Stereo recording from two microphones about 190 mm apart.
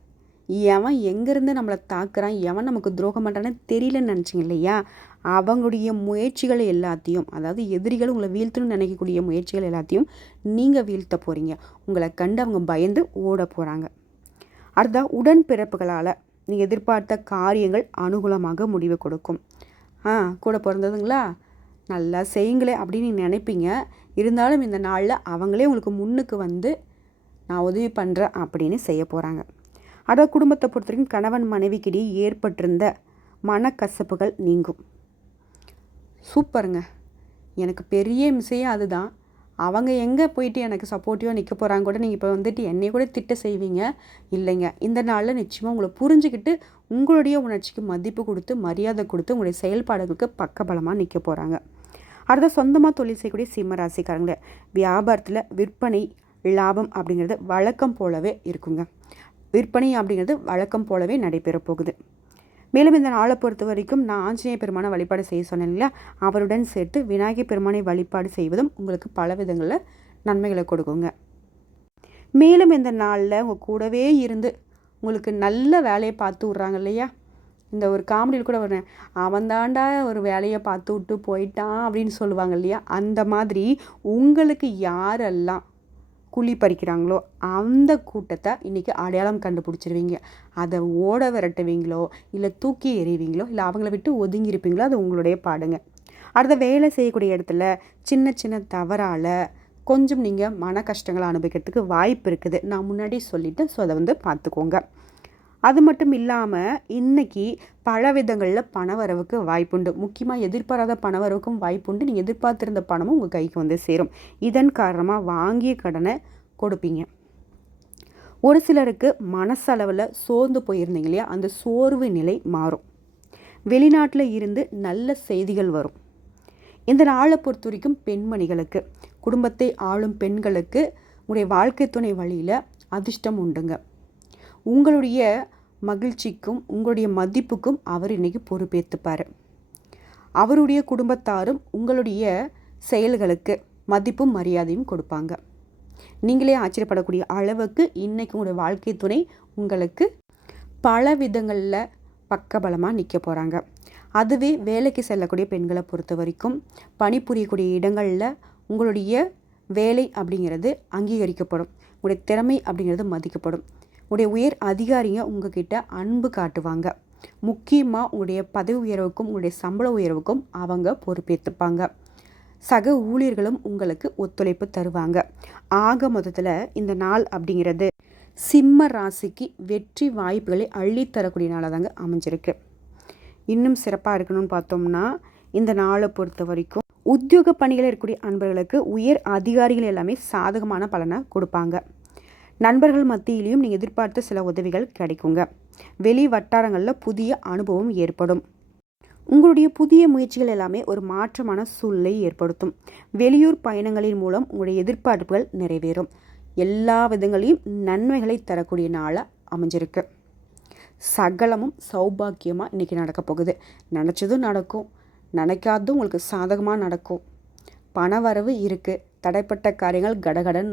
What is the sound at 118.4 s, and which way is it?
A woman's voice, 10° right (ahead or behind).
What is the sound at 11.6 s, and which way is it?
Speech, 20° left (ahead or behind).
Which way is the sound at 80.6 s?
5° left (ahead or behind).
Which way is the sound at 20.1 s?
Centre (ahead or behind).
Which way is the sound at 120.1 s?
5° left (ahead or behind).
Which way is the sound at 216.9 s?
5° left (ahead or behind).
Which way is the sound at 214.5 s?
25° left (ahead or behind).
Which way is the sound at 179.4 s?
20° left (ahead or behind).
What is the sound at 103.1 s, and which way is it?
Speech, 20° left (ahead or behind).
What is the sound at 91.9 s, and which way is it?
Speech, 20° left (ahead or behind).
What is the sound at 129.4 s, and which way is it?
Speech, 20° left (ahead or behind).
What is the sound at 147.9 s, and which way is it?
A woman's voice, 25° left (ahead or behind).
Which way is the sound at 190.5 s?
20° left (ahead or behind).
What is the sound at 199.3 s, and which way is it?
A woman's voice, 10° right (ahead or behind).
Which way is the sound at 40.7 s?
Centre (ahead or behind).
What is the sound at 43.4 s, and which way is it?
Speech, 25° left (ahead or behind).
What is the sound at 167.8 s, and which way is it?
A woman's voice, 20° left (ahead or behind).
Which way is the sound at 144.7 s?
5° left (ahead or behind).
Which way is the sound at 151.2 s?
20° left (ahead or behind).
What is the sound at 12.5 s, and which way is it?
A woman's voice, centre (ahead or behind).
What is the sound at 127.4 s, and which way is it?
Speech, 25° left (ahead or behind).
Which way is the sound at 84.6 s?
20° left (ahead or behind).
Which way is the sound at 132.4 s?
20° left (ahead or behind).